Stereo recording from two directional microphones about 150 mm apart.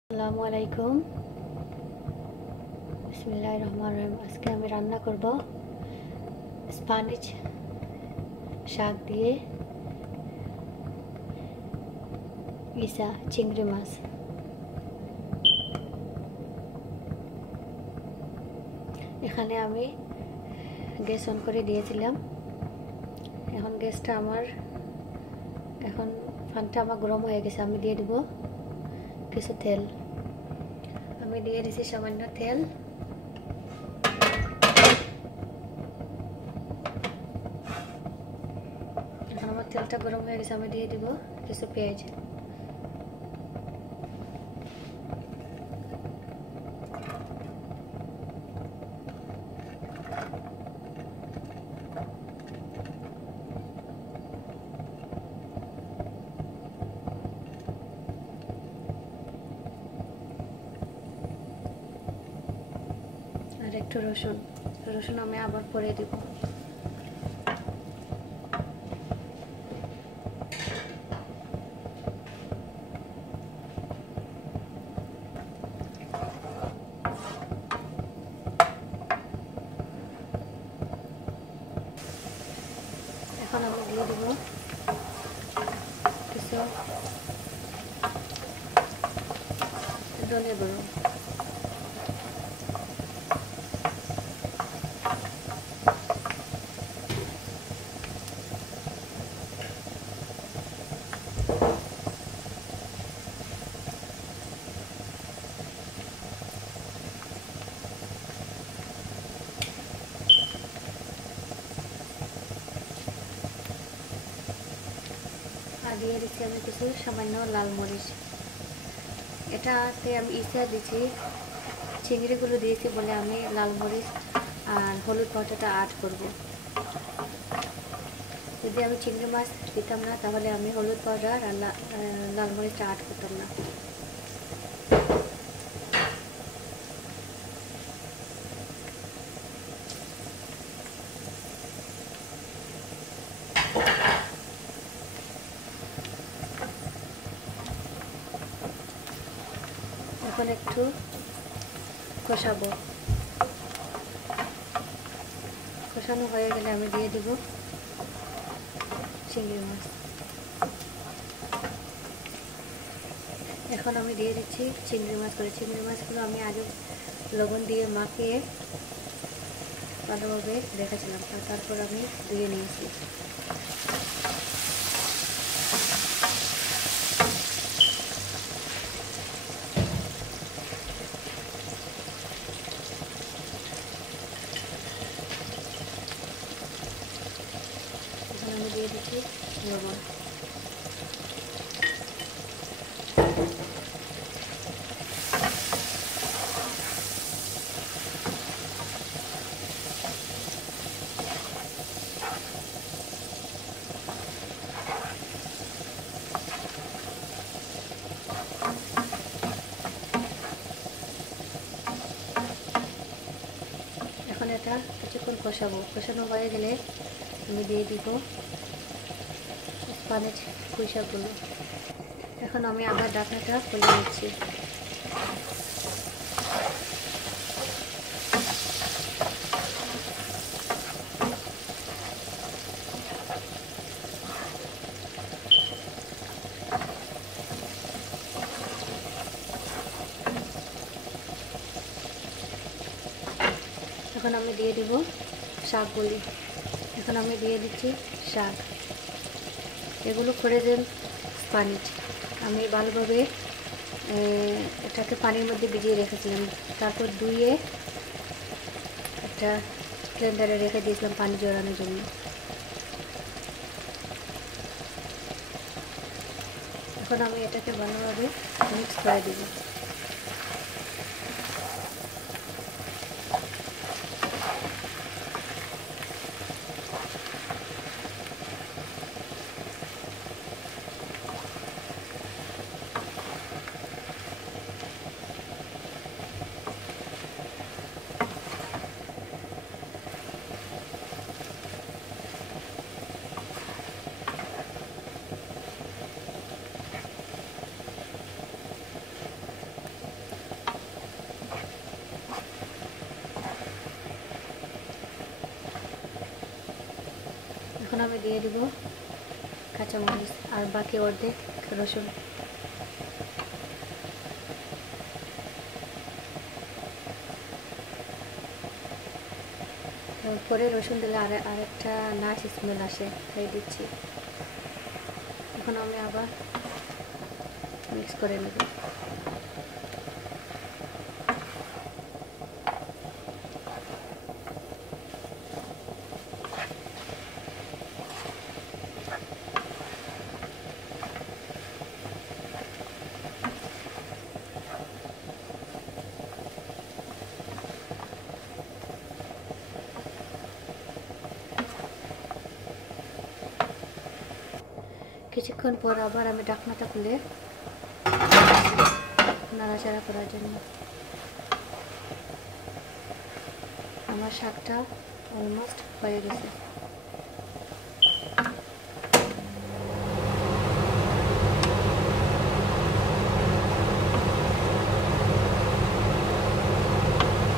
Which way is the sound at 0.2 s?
45° left (ahead or behind).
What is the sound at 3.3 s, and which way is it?
A woman's voice, 50° left (ahead or behind).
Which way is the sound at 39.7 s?
65° left (ahead or behind).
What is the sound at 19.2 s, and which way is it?
A woman's voice, 55° left (ahead or behind).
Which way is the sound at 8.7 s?
45° left (ahead or behind).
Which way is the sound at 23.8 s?
60° left (ahead or behind).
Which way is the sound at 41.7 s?
70° left (ahead or behind).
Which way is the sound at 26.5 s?
60° left (ahead or behind).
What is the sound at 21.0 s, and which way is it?
A woman's voice, 55° left (ahead or behind).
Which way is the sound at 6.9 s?
50° left (ahead or behind).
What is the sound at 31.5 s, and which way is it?
A woman's voice, 65° left (ahead or behind).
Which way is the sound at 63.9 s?
65° left (ahead or behind).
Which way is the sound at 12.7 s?
45° left (ahead or behind).